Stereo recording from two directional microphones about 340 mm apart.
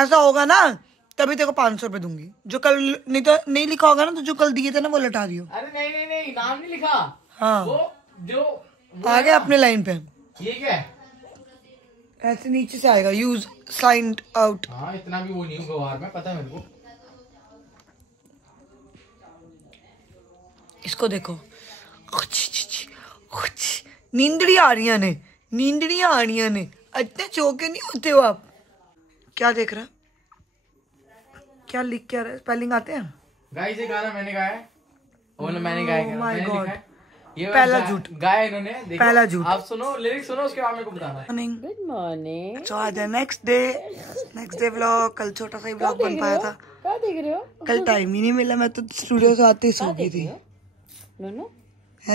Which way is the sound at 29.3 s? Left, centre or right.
Centre.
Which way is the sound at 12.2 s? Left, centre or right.
Right.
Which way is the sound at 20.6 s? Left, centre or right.
Centre.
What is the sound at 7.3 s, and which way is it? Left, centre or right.
Speech, centre.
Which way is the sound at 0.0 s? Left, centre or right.
Centre.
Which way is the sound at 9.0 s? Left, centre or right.
Centre.